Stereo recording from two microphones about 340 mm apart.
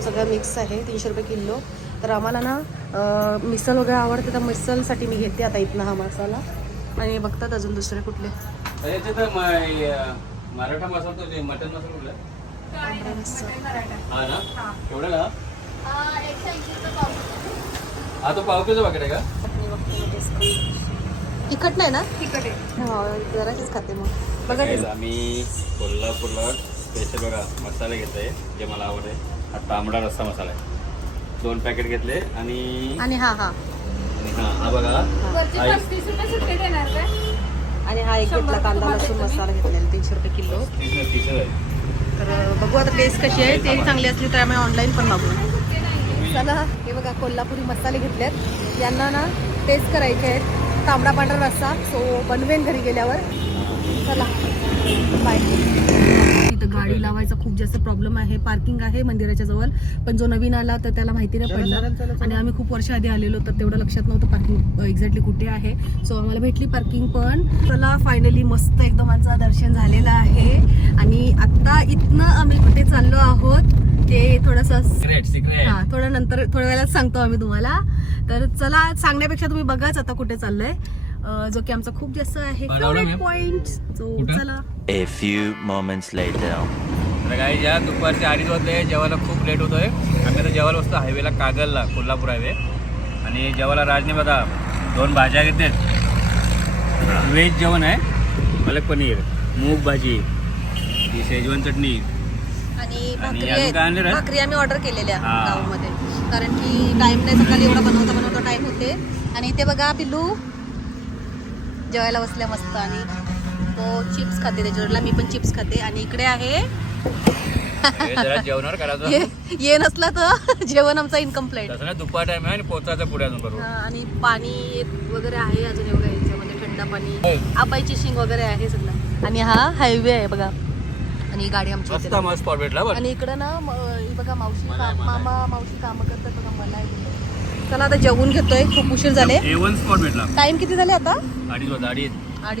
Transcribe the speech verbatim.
सगळं मिक्स आहे तीनशे रुपये किलो. तर आम्हाला ना मिसल वगैरे आवडते, तर मिसलसाठी मी घेते आता इथनं हा मसाला. आणि बघतात अजून दुसरे कुठले मराठा मसाला, तो मटन मसाला कुठला हा ना केवढा हा तो पाव किलो पॅकेट आहे का? तिखट नाही ना? तिखट आहे हो जराच खाते मग. बघा आम्ही कोल्हापूरला स्पेशल बघा मसाले घेत आहे जे मला आवडते. हा तांबडा रस्सा मसाला आहे, दोन पॅकेट घेतले. आणि आणि हा हा आणि हा हा बघा पस्तीस रुपये सुट्टे देणार का? आणि हा एक घेतला कांदा लसूण मसाला घेतलेला तीनशे रुपये किलो. तर बघू आता टेस्ट कशी आहे, ते चांगली असली तर आम्ही ऑनलाईन पण मागवू. चला हे बघा कोल्हापुरी मसाले घेतलेत, यांना ना टेस्ट करायचे आहेत तांबडा पांढरा रस्सा. सो बनवेन घरी गेल्यावर. चला बाय. इथं गाडी लावायचा खूप जास्त प्रॉब्लेम आहे, पार्किंग आहे मंदिराच्या जवळ, पण जो नवीन आला तर त्याला माहिती नाही पडलं. आणि आम्ही खूप वर्ष आधी आलेलो तर तेवढं लक्षात नव्हतं पार्किंग एक्झॅक्टली कुठे आहे. सो आम्हाला भेटली पार्किंग पण. चला फायनली मस्त एकदम आमचं दर्शन झालेलं आहे. आणि आता इथनं आम्ही कुठे चाललो आहोत ते थोडंसं हा थोडं नंतर थोड्या वेळात सांगतो आम्ही तुम्हाला. तर चला सांगण्यापेक्षा तुम्ही बघाच आता कुठे चाललोय, जो की आमचा खूप जास्त आहे पॉइंट. चला A few moments later. तर गाईज या दुपारच्या अडीच वाजले, जेवायला खूप लेट होतोय. आम्ही आता जेवायला बसतो हायवेला कागलला, कोल्हापूर हायवे. आणि जेवायला राजने बघा दोन भाज्या घेतल्यात. व्हेज जेवण आहे, पालक पनीर, मूग भाजी, ही शेजवान चटणी आणि भाकरी आम्ही ऑर्डर केलेल्या गावामध्ये, कारण की टाइम नाही सकाळी एवढा बनवता बनवता टाइम होते. आणि इथे बघा पिल्लू जेवायला बसल्या मस्त, आणि तो चिप्स खाते त्याच्यावरला, मी पण चिप्स खाते. आणि इकडे आहे जेवणावर करायचं ये नसला तर जेवण आमचा इनकम्प्लीट. दुपार टाइम आहे आणि पोचायचं पुढे अजून बरोबर. आणि पाणी वगैरे आहे अजून एवढं याच्यामध्ये, थंड पाणी, आंब्याची शिंग वगैरे आहे सगळं. आणि हा हायवे आहे बघा, आणि गाडी आमची स्पॉट भेटला. आणि इकडं ना बघा मावशी मामा मावशी कामं करतात बघा. मला चला आता जेवून घेतोय, खूप उशीर झाले. टाइम किती झाले आता? अडीच अडीच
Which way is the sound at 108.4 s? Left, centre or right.
Centre.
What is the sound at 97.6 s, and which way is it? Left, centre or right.
Speech, centre.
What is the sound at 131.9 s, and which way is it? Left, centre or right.
Speech, centre.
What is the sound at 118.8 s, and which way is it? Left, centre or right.
Speech, centre.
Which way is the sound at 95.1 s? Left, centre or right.
Centre.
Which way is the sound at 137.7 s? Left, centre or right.
Centre.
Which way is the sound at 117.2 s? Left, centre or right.
Left.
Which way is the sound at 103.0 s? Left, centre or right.
Centre.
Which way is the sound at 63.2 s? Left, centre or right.
Centre.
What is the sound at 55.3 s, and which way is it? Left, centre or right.
Speech, left.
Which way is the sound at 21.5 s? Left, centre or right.
Centre.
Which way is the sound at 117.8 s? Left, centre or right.
Centre.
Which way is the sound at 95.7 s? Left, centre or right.
Left.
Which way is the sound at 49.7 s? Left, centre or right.
Centre.